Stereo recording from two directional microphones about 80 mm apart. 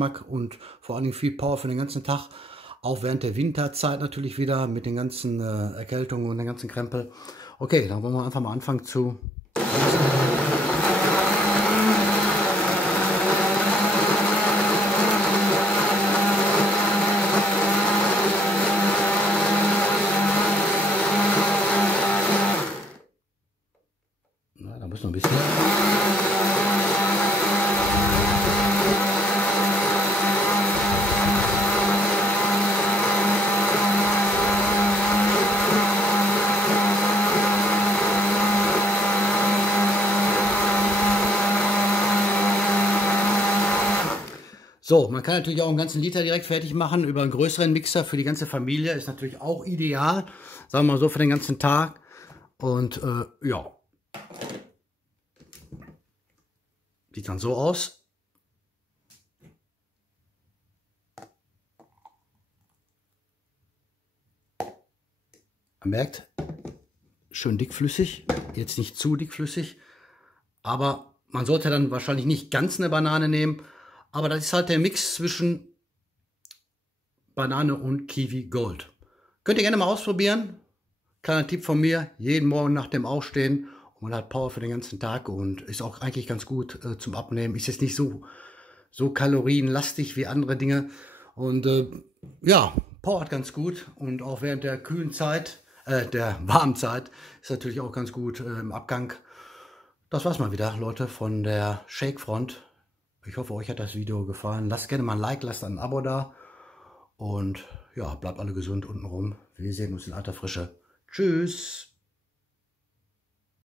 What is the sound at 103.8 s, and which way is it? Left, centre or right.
Speech, right.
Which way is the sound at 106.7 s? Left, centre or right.
Centre.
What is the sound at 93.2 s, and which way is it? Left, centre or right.
Speech, centre.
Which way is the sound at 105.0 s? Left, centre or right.
Centre.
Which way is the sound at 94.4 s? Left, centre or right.
Centre.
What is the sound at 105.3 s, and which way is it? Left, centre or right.
Speech, centre.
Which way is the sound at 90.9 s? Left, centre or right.
Right.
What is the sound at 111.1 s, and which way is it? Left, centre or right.
Speech, centre.